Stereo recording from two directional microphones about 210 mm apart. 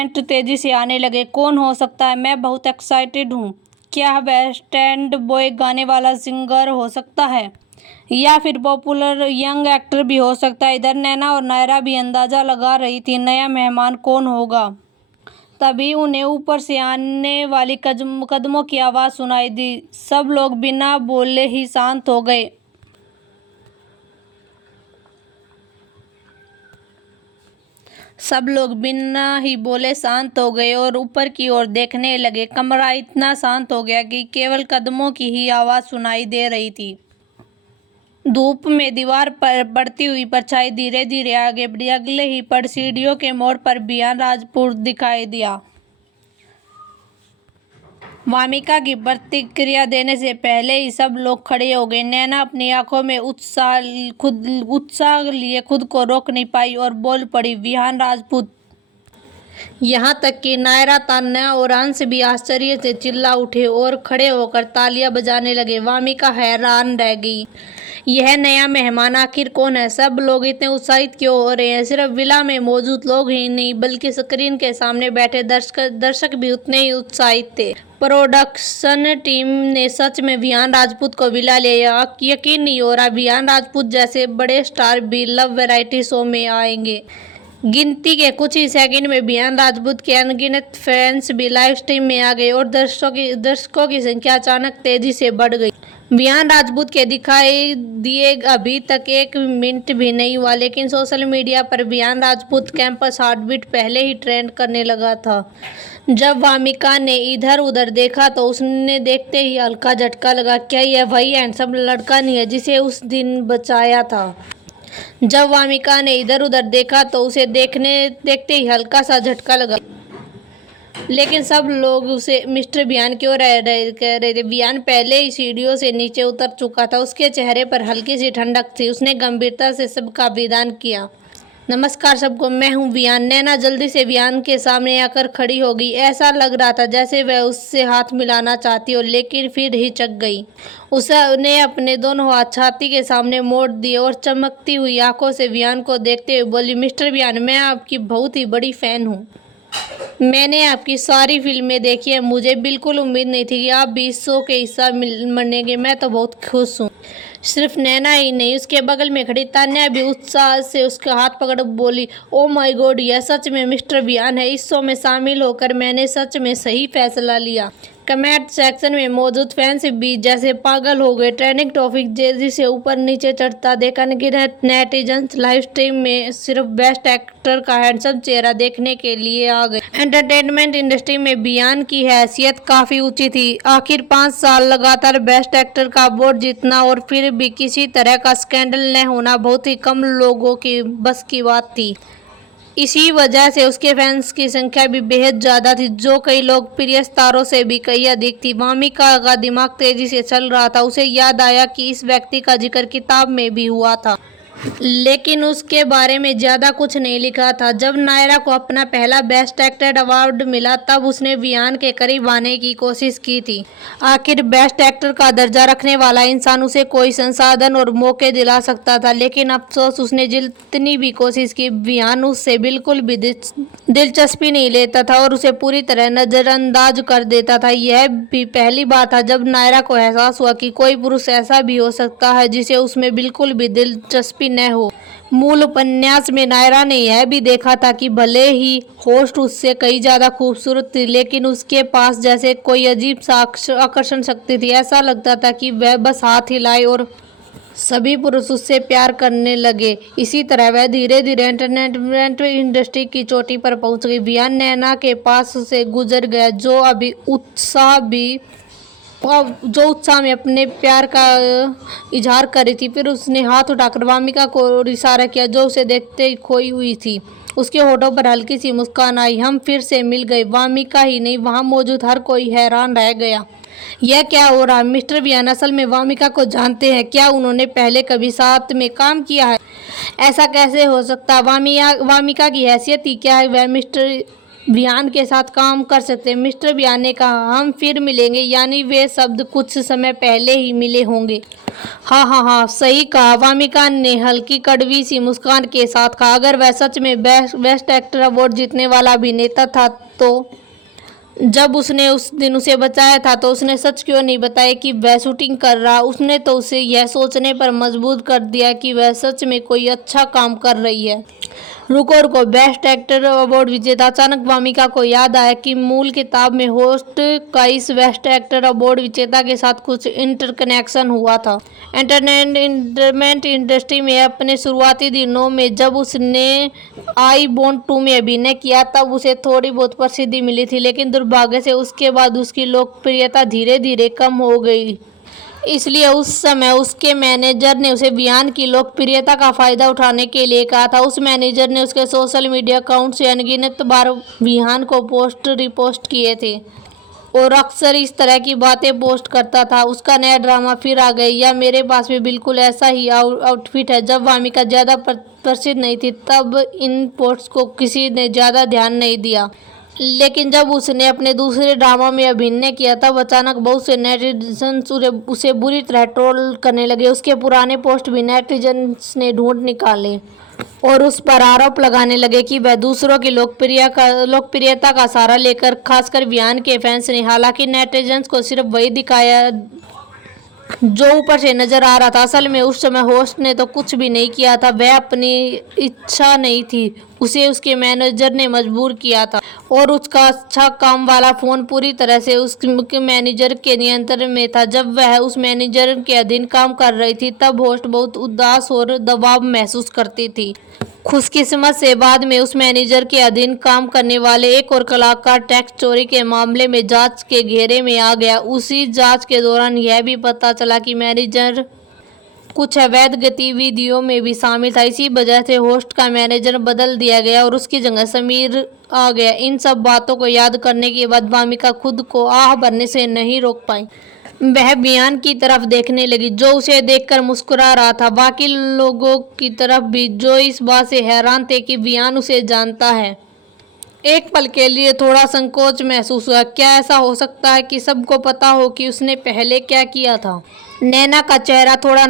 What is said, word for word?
Comment तेजी से आने लगे। कौन हो सकता है? मैं बहुत एक्साइटेड हूँ। क्या बैड बॉय गाने वाला सिंगर हो सकता है या फिर पॉपुलर यंग एक्टर भी हो सकता है? इधर नैना और नायरा भी अंदाजा लगा रही थी नया मेहमान कौन होगा। तभी उन्हें ऊपर से आने वाली कदमों की आवाज़ सुनाई दी। सब लोग बिना बोले ही शांत हो गए। सब लोग बिना ही बोले शांत हो गए और ऊपर की ओर देखने लगे। कमरा इतना शांत हो गया कि केवल कदमों की ही आवाज़ सुनाई दे रही थी। धूप में दीवार पर पड़ती हुई परछाई धीरे धीरे आगे बढ़ी। अगले ही पड़ सीढ़ियों के मोड़ पर बियान राजपूत दिखाई दिया। वामिका की प्रतिक्रिया देने से पहले ही सब लोग खड़े हो गए। नैना अपनी आंखों में उत्साह खुद उत्साह लिए खुद को रोक नहीं पाई और बोल पड़ी, विहान राजपूत। यहाँ तक कि नायरा, तान्या और अंश भी आश्चर्य से चिल्ला उठे और खड़े होकर तालियां बजाने लगे। वामिका हैरान रह गई। यह नया मेहमान आखिर कौन है? सब लोग इतने उत्साहित क्यों हो रहे हैं? सिर्फ विला में मौजूद लोग ही नहीं बल्कि स्क्रीन के सामने बैठे दर्शक दर्शक भी उतने ही उत्साहित थे। प्रोडक्शन टीम ने सच में विहान राजपूत को विला लिया। यकीन नहीं हो रहा विहान राजपूत जैसे बड़े स्टार भी लव वैरायटी शो में आएंगे। गिनती के कुछ ही सेकंड में विहान राजपूत के अनगिनत फैंस भी लाइव स्ट्रीम में आ गए और दर्शकों की दर्शकों की संख्या अचानक तेजी से बढ़ गई। विहान राजपूत के दिखाई दिए अभी तक एक मिनट भी नहीं हुआ, लेकिन सोशल मीडिया पर विहान राजपूत कैंपस हार्टबीट पहले ही ट्रेंड करने लगा था। जब वामिका ने इधर उधर देखा तो उसने देखते ही हल्का झटका लगा। क्या यह वही हैंडसम लड़का नहीं है जिसे उस दिन बचाया था? जब वामिका ने इधर उधर देखा तो उसे देखने देखते ही हल्का सा झटका लगा, लेकिन सब लोग उसे मिस्टर विहान क्यों रह रहे कह रहे थे। विहान पहले ही सीढ़ियों से नीचे उतर चुका था। उसके चेहरे पर हल्की सी ठंडक थी। उसने गंभीरता से सबका विदान किया। नमस्कार सबको, मैं हूँ विहान। नैना जल्दी से विहान के सामने आकर खड़ी हो गई। ऐसा लग रहा था जैसे वह उससे हाथ मिलाना चाहती हो, लेकिन फिर हिचक गई। उसने अपने दोनों हाथ छाती के सामने मोड़ दिए और चमकती हुई आंखों से विहान को देखते हुए बोली, मिस्टर विहान, मैं आपकी बहुत ही बड़ी फ़ैन हूँ। मैंने आपकी सारी फिल्में देखी है। मुझे बिल्कुल उम्मीद नहीं थी कि आप भी इस शो के हिस्सा बनेंगे। मैं तो बहुत खुश हूँ। सिर्फ नैना ही नहीं, उसके बगल में खड़ी तान्या भी उत्साह से उसका हाथ पकड़ बोली, ओ माय गॉड, यह सच में मिस्टर विहान है। इस शो में शामिल होकर मैंने सच में सही फैसला लिया। कमेंट सेक्शन में मौजूद फैंस भी जैसे पागल हो गए। ट्रेंडिंग टॉपिक तेजी से ऊपर नीचे चढ़ता देखा कि नेटिजन्स लाइव स्ट्रीम में सिर्फ बेस्ट एक्टर का हैंडसम चेहरा देखने के लिए आ गए। एंटरटेनमेंट इंडस्ट्री में विहान की हैसियत काफी ऊंची थी। आखिर पाँच साल लगातार बेस्ट एक्टर का अवार्ड जीतना और फिर भी किसी तरह का स्कैंडल न होना बहुत ही कम लोगों की बस की बात थी। इसी वजह से उसके फैंस की संख्या भी बेहद ज़्यादा थी, जो कई लोकप्रिय स्टारों से भी कई अधिक थी। वामिका का दिमाग तेजी से चल रहा था। उसे याद आया कि इस व्यक्ति का जिक्र किताब में भी हुआ था, लेकिन उसके बारे में ज़्यादा कुछ नहीं लिखा था। जब नायरा को अपना पहला बेस्ट एक्टर अवार्ड मिला तब उसने विहान के करीब आने की कोशिश की थी। आखिर बेस्ट एक्टर का दर्जा रखने वाला इंसान उसे कोई संसाधन और मौके दिला सकता था, लेकिन अफसोस उसने जितनी भी कोशिश की विहान उससे बिल्कुल भी दिलचस्पी नहीं लेता था और उसे पूरी तरह नज़रअंदाज कर देता था। यह पहली बात है, जब नायरा को एहसास हुआ कि कोई पुरुष ऐसा भी हो सकता है जिसे उसमें बिल्कुल भी दिलचस्पी न हो। मूल उपन्यास में नायरा ने यह भी देखा था कि भले ही होस्ट उससे कई ज़्यादा खूबसूरत थी, लेकिन उसके पास जैसे कोई अजीब सा आकर्षण शक्ति थी। ऐसा लगता था कि वह बस हाथ हिलाए और सभी पुरुष उससे प्यार करने लगे। इसी तरह वह धीरे धीरे एंटरटेनमेंट इंडस्ट्री की चोटी पर पहुंच गई। विहान नैना के पास से गुजर गया, जो अभी उत्साह भी जो उत्साह में अपने प्यार का इजहार कर रही थी। फिर उसने हाथ उठाकर वामिका को इशारा किया, जो उसे देखते ही खोई हुई थी। उसके होठों पर हल्की सी मुस्कान आई। हम फिर से मिल गए। वामिका ही नहीं, वहां मौजूद हर कोई हैरान रह गया। यह क्या हो रहा है? मिस्टर विहान असल में वामिका को जानते हैं क्या? उन्होंने पहले कभी साथ में काम किया है? ऐसा कैसे हो सकता? वामिया वामिका की हैसियत ही क्या है वह मिस्टर विहान के साथ काम कर सकते? मिस्टर विहान ने कहा, हम फिर मिलेंगे, यानी वे शब्द कुछ समय पहले ही मिले होंगे। हाँ हाँ हाँ सही कहा, वामिका ने हल्की कड़वी सी मुस्कान के साथ कहा। अगर वह सच में बेस्ट बेस्ट एक्टर अवार्ड जीतने वाला अभिनेता था, तो जब उसने उस दिन उसे बचाया था तो उसने सच क्यों नहीं बताया कि वह शूटिंग कर रहा? उसने तो उसे यह सोचने पर मजबूर कर दिया कि वह सच में कोई अच्छा काम कर रही है। रुको रुको बेस्ट एक्टर अवार्ड विजेता। अचानक वामिका को याद आया कि मूल किताब में होस्ट का इस बेस्ट एक्टर अवार्ड विजेता के साथ कुछ इंटरकनेक्शन हुआ था। एंटरटेनमेंट इंडस्ट्री में अपने शुरुआती दिनों में जब उसने आई बॉन्ड टू में अभिनय किया, तब उसे थोड़ी बहुत प्रसिद्धि मिली थी, लेकिन दुर्भाग्य से उसके बाद उसकी लोकप्रियता धीरे धीरे कम हो गई। इसलिए उस समय उसके मैनेजर ने उसे विहान की लोकप्रियता का फायदा उठाने के लिए कहा था। उस मैनेजर ने उसके सोशल मीडिया अकाउंट से अनगिनत बार विहान को पोस्ट रिपोस्ट किए थे और अक्सर इस तरह की बातें पोस्ट करता था। उसका नया ड्रामा फिर आ गई, या मेरे पास भी बिल्कुल ऐसा ही आउटफिट है। जब वामिका ज़्यादा प्रसिद्ध नहीं थी, तब इन पोस्ट को किसी ने ज़्यादा ध्यान नहीं दिया, लेकिन जब उसने अपने दूसरे ड्रामा में अभिनय किया, तब अचानक बहुत से नेटिजन्स उसे बुरी तरह ट्रोल करने लगे। उसके पुराने पोस्ट भी नेटिजन्स ने ढूंढ निकाले और उस पर आरोप लगाने लगे कि वह दूसरों की लोकप्रिय का लोकप्रियता का सहारा लेकर, खासकर विहान के फैंस ने। हालांकि नेटिजन्स को सिर्फ वही दिखाया जो ऊपर से नजर आ रहा था। असल में उस समय होस्ट ने तो कुछ भी नहीं किया था, वह अपनी इच्छा नहीं थी, उसे उसके मैनेजर ने मजबूर किया था, और उसका अच्छा काम वाला फोन पूरी तरह से उसके मैनेजर के नियंत्रण में था। जब वह उस मैनेजर के अधीन काम कर रही थी, तब होस्ट बहुत उदास और दबाव महसूस करती थी। खुशकिस्मत से बाद में उस मैनेजर के अधीन काम करने वाले एक और कलाकार टैक्स चोरी के मामले में जांच के घेरे में आ गया। उसी जांच के दौरान यह भी पता चला कि मैनेजर कुछ अवैध गतिविधियों में भी शामिल था। इसी वजह से होस्ट का मैनेजर बदल दिया गया और उसकी जगह समीर आ गया। इन सब बातों को याद करने के बाद वामिका खुद को आह भरने से नहीं रोक पाई। वह विहान की तरफ देखने लगी, जो उसे देखकर मुस्कुरा रहा था, बाकी लोगों की तरफ भी, जो इस बात से हैरान थे कि विहान उसे जानता है। एक पल के लिए थोड़ा संकोच महसूस हुआ। क्या ऐसा हो सकता है कि सबको पता हो कि उसने पहले क्या किया था? नैना का चेहरा थोड़ा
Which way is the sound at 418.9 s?
50° right (ahead or behind).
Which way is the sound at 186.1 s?
45° right (ahead or behind).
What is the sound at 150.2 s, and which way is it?
A woman's voice, 40° right (ahead or behind).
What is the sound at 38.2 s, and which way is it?
Speech, 35° right (ahead or behind).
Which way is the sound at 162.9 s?
35° right (ahead or behind).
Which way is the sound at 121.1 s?
40° right (ahead or behind).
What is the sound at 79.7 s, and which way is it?
A woman's voice, 40° right (ahead or behind).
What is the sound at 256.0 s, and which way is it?
A woman's voice, 45° right (ahead or behind).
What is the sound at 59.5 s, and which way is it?
A woman's voice, 35° right (ahead or behind).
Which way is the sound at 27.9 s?
40° right (ahead or behind).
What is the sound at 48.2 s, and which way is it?
A woman's voice, 35° right (ahead or behind).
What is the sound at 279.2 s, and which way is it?
A woman's voice, 50° right (ahead or behind).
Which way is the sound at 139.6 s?
40° right (ahead or behind).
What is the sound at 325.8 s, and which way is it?
A woman's voice, 45° right (ahead or behind).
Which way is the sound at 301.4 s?
45° right (ahead or behind).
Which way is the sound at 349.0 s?
45° right (ahead or behind).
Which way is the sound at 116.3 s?
40° right (ahead or behind).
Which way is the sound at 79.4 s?
25° right (ahead or behind).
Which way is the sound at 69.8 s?
35° right (ahead or behind).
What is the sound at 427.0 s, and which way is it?
A woman's voice, 45° right (ahead or behind).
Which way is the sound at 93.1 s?
35° right (ahead or behind).